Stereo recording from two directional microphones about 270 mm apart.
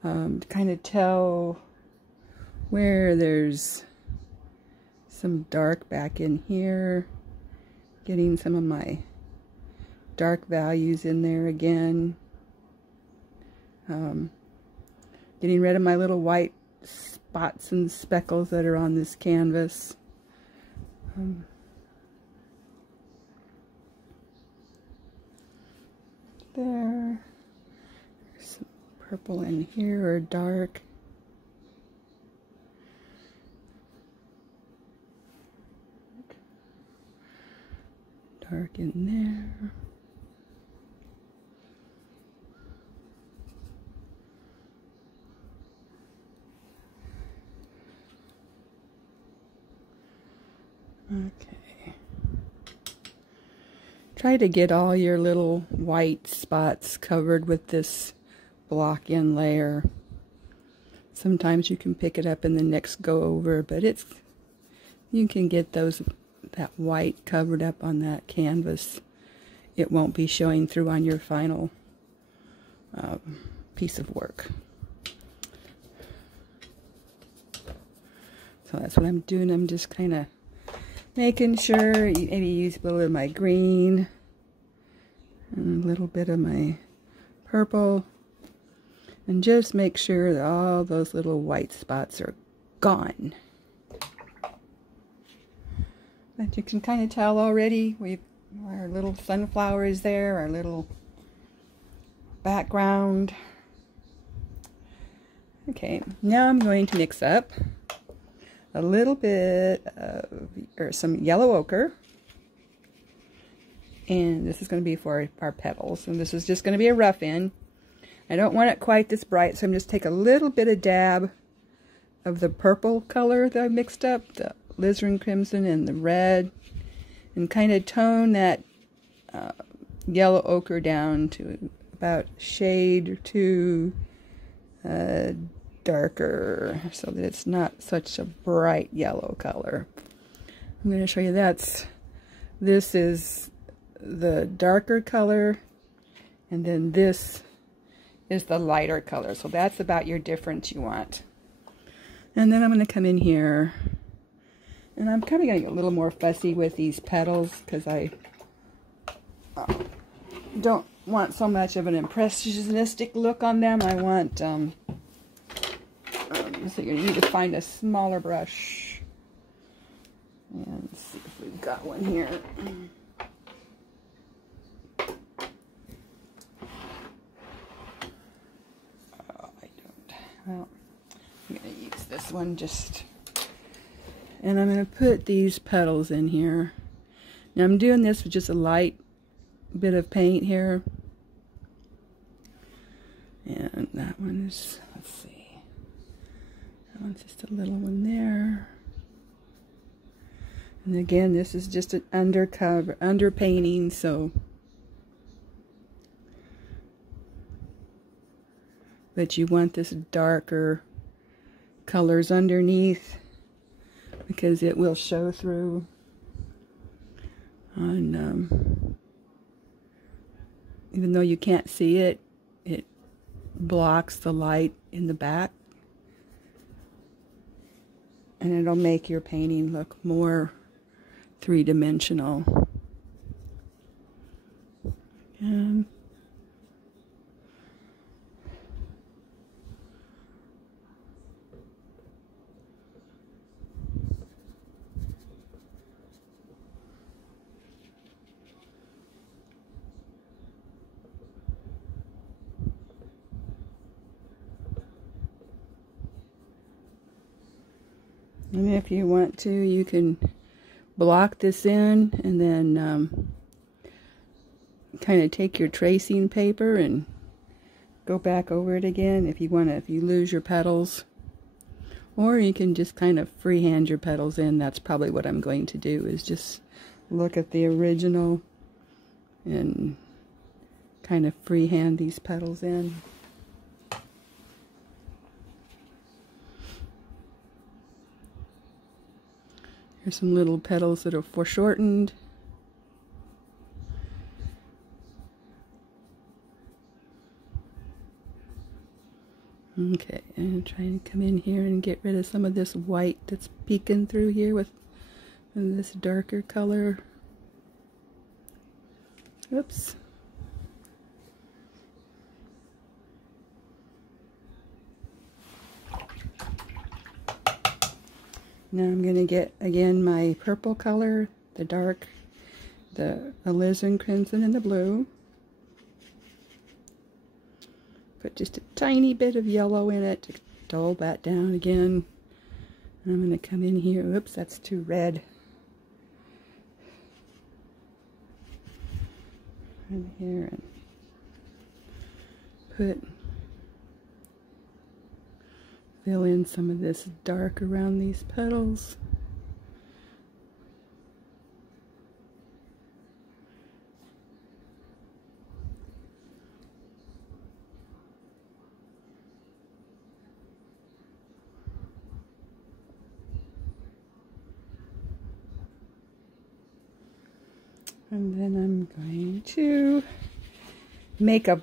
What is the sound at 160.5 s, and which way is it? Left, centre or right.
Speech, centre.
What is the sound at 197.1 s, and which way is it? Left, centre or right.
Speech, centre.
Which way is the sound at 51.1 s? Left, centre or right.
Centre.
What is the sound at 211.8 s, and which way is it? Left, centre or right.
Speech, centre.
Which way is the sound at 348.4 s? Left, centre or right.
Centre.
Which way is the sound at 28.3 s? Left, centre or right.
Centre.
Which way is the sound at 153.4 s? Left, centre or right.
Right.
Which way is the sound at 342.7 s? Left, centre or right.
Centre.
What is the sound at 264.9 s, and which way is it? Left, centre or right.
Speech, centre.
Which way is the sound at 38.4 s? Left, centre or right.
Centre.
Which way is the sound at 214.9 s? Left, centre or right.
Centre.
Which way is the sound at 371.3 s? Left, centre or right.
Centre.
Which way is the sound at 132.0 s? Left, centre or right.
Centre.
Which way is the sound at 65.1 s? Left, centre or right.
Centre.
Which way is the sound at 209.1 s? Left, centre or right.
Right.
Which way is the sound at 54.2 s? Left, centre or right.
Centre.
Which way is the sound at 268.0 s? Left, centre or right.
Centre.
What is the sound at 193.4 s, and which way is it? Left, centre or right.
Speech, centre.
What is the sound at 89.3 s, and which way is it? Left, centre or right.
Speech, centre.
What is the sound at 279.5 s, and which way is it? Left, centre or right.
Speech, centre.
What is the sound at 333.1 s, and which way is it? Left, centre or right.
Speech, centre.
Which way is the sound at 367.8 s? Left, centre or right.
Centre.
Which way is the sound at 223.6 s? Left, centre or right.
Right.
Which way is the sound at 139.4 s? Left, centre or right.
Centre.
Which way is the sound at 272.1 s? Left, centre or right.
Centre.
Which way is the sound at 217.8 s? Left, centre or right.
Right.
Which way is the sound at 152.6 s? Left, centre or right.
Right.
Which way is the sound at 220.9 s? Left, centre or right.
Right.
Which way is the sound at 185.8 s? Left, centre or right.
Centre.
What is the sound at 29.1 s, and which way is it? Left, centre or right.
Speech, centre.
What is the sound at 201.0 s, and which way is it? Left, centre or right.
Speech, centre.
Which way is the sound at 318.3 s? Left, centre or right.
Centre.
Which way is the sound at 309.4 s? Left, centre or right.
Centre.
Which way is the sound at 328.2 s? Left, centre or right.
Centre.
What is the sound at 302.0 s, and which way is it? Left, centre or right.
Speech, centre.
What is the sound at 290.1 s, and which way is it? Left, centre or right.
Speech, centre.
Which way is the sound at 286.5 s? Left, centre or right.
Right.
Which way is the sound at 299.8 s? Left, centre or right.
Centre.